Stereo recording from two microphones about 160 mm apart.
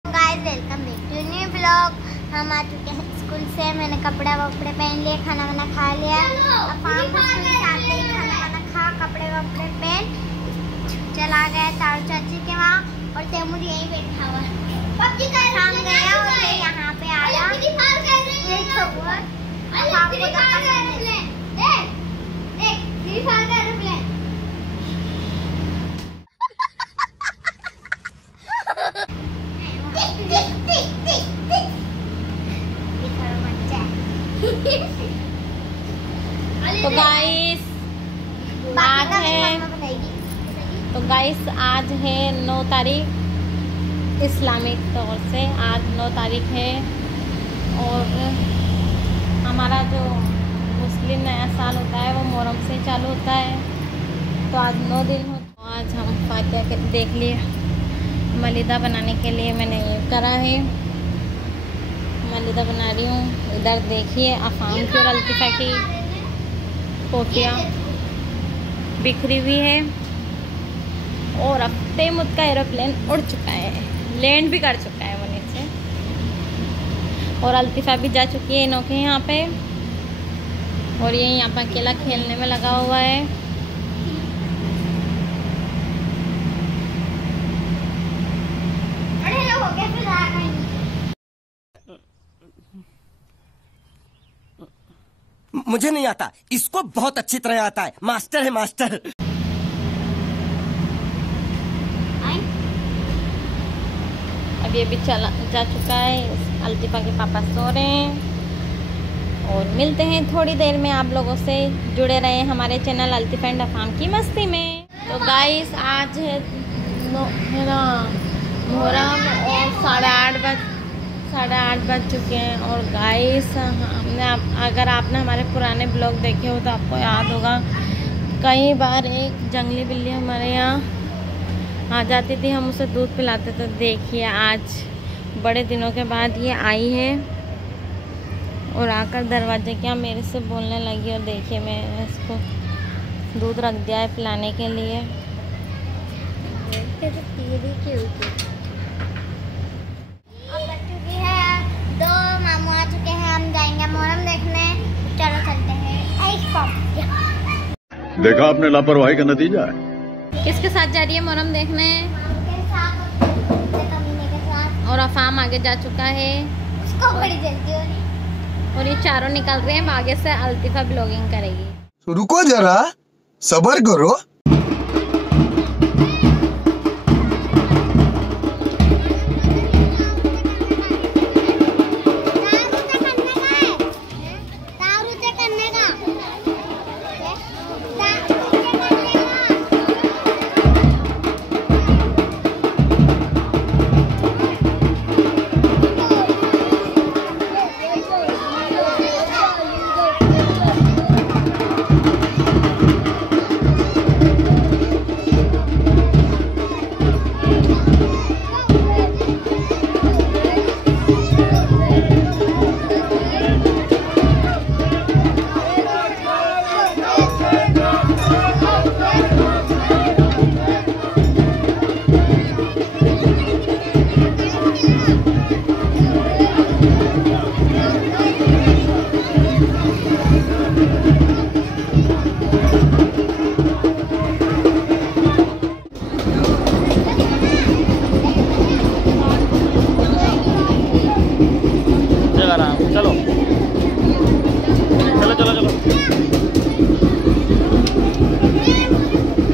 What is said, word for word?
Guys welcome back to new blog. हम आ चुके हैं स्कूल से। मैंने कपड़े वपड़े पहन लिए, खाना वाना खा लिया। अब हम स्कूल से आते ही खाना वाना खा, कपड़े वपड़े पहन चला गया तारू चाची के वहाँ, और तैमूर यहीं बैठा हुआ शाम गया और ये यहाँ पे आया। तो गाइस आज है तो गाइस आज है नौ तारीख इस्लामिक तौर से। आज नौ तारीख है और हमारा जो मुस्लिम नया साल होता है वो मुहर्रम से चालू होता है। तो आज नौ दिन हो। तो आज हम फातिहा के देख लिए मलिदा बनाने के लिए मैंने ये करा है, मलिदा बना रही हूँ। इधर देखिए अफाम की और अल्तिफा की कोटियाँ बिखरी हुई है और अब तैमूर का एरोप्लेन उड़ चुका है, लैंड भी कर चुका है वो नीचे, और अल्तिफा भी जा चुकी है इनों के यहाँ पे, और ये यहाँ पर अकेला खेलने में लगा हुआ है। मुझे नहीं आता, इसको बहुत अच्छी तरह आता है, मास्टर है मास्टर। अब ये भी चला जा चुका है, अल्तिफा के पापा सो रहे हैं। और मिलते हैं थोड़ी देर में आप लोगों से। जुड़े रहे हमारे चैनल अल्तिफा एंड अफाम की मस्ती में। तो गाइस आज है है ना मुहर्रम और साढ़े आठ बज साढ़े आठ बज चुके हैं। और गाइस हमने अगर आपने हमारे पुराने ब्लॉग देखे हो तो आपको याद होगा कई बार एक जंगली बिल्ली हमारे यहाँ आ जाती थी, हम उसे दूध पिलाते थे। देखिए आज बड़े दिनों के बाद ये आई है और आकर दरवाजे के यहाँ मेरे से बोलने लगी। और देखिए मैं इसको दूध रख दिया है पिलाने के लिए। दो मामू आ चुके हैं, हम जाएंगे मुहर्रम देखने। चलो चलते हैं। देखा आपने लापरवाही का नतीजा है। किसके साथ जा रही है मुहर्रम देखने? के साथ, के साथ। और अफाम आगे जा चुका है, उसको बड़ी जल्दी हो रही। और ये चारों निकल रहे हैं, आगे से अल्तिफा ब्लॉगिंग करेगी। रुको जरा सब्र करो। चलो चलो चलो चलो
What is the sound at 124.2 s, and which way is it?
Speech, 5° left (ahead or behind).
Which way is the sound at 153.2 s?
20° left (ahead or behind).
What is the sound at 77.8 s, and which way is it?
A woman's voice, 5° left (ahead or behind).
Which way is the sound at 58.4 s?
5° left (ahead or behind).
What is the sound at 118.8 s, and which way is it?
Speech, centre (ahead or behind).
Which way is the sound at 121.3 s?
15° left (ahead or behind).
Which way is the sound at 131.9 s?
10° left (ahead or behind).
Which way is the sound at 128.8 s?
25° left (ahead or behind).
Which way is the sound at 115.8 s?
Centre (ahead or behind).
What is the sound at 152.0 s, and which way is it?
Child singing, 45° left (ahead or behind).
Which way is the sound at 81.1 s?
25° left (ahead or behind).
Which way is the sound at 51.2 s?
10° left (ahead or behind).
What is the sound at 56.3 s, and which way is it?
Speech, 20° left (ahead or behind).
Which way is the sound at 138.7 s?
15° left (ahead or behind).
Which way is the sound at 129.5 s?
10° left (ahead or behind).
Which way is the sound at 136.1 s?
5° left (ahead or behind).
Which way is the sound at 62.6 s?
30° left (ahead or behind).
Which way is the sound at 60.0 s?
25° left (ahead or behind).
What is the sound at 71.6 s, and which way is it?
A woman's voice, 10° left (ahead or behind).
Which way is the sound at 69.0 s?
10° left (ahead or behind).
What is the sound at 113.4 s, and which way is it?
A woman's voice, centre (ahead or behind).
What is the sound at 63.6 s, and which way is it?
A child's voice, 20° left (ahead or behind).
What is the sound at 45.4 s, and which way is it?
Vehicle, 5° left (ahead or behind).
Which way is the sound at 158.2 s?
Centre (ahead or behind).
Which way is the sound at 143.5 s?
5° left (ahead or behind).